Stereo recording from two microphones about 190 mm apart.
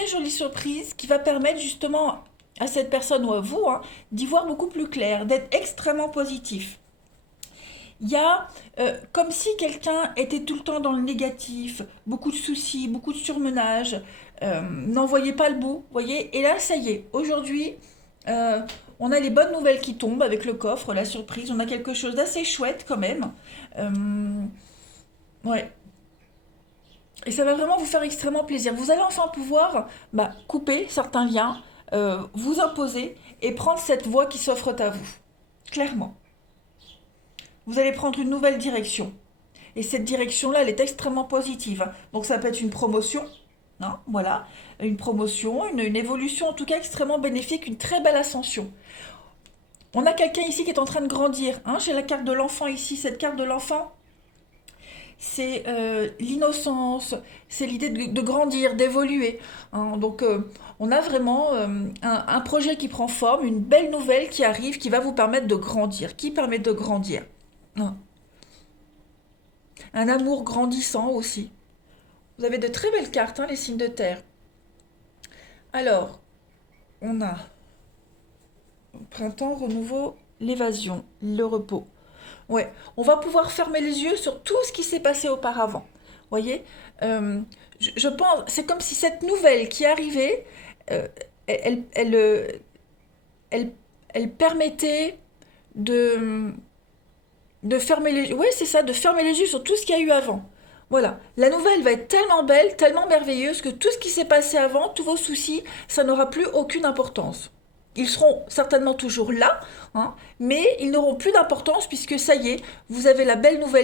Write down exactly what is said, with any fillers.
Une jolie surprise qui va permettre justement à cette personne ou à vous hein, d'y voir beaucoup plus clair, d'être extrêmement positif. Il y a euh, comme si quelqu'un était tout le temps dans le négatif, beaucoup de soucis, beaucoup de surmenage, euh, n'en voyait pas le bout, vous voyez. Et là, ça y est, aujourd'hui, euh, on a les bonnes nouvelles qui tombent avec le coffre, la surprise. On a quelque chose d'assez chouette quand même. Euh, ouais. Et ça va vraiment vous faire extrêmement plaisir. Vous allez enfin pouvoir bah, couper certains liens, euh, vous imposer et prendre cette voie qui s'offre à vous, clairement. Vous allez prendre une nouvelle direction. Et cette direction-là, elle est extrêmement positive. Donc ça peut être une promotion, hein, voilà, une promotion, une, une évolution en tout cas extrêmement bénéfique, une très belle ascension. On a quelqu'un ici qui est en train de grandir. Hein, j'ai la carte de l'enfant ici, cette carte de l'enfant, c'est euh, l'innocence, c'est l'idée de, de grandir, d'évoluer. Hein, donc euh, on a vraiment euh, un, un projet qui prend forme, une belle nouvelle qui arrive, qui va vous permettre de grandir, qui permet de grandir. Un amour grandissant aussi. Vous avez de très belles cartes, hein, les signes de terre. Alors, on a printemps, renouveau, l'évasion, le repos. Ouais, on va pouvoir fermer les yeux sur tout ce qui s'est passé auparavant. Vous voyez, euh, je, je pense, c'est comme si cette nouvelle qui arrivait, euh, elle, elle, elle, elle, elle permettait de... de fermer les yeux, ouais, c'est ça, de fermer les yeux sur tout ce qu'il y a eu avant. Voilà, la nouvelle va être tellement belle, tellement merveilleuse que tout ce qui s'est passé avant, tous vos soucis, ça n'aura plus aucune importance. Ils seront certainement toujours là, hein, mais ils n'auront plus d'importance puisque ça y est, vous avez la belle nouvelle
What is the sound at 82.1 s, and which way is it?
Speech, 40° left (ahead or behind).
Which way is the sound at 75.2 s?
55° left (ahead or behind).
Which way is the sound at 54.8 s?
35° left (ahead or behind).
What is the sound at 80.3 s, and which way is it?
Speech, 30° left (ahead or behind).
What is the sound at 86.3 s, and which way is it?
Speech, 40° left (ahead or behind).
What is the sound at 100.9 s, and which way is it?
A woman's voice, 55° left (ahead or behind).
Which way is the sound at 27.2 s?
45° left (ahead or behind).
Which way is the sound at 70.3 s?
55° left (ahead or behind).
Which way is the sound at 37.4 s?
35° left (ahead or behind).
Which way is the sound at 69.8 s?
55° left (ahead or behind).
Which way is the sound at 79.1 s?
45° left (ahead or behind).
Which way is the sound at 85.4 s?
20° left (ahead or behind).